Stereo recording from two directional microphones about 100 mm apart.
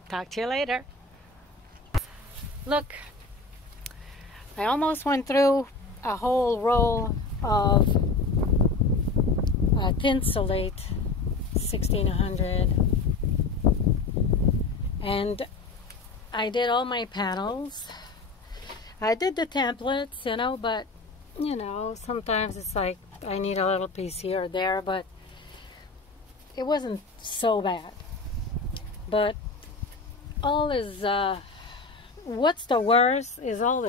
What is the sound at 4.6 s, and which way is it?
Speech, 10° left (ahead or behind).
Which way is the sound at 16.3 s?
50° left (ahead or behind).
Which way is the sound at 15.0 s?
65° left (ahead or behind).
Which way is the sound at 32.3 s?
45° left (ahead or behind).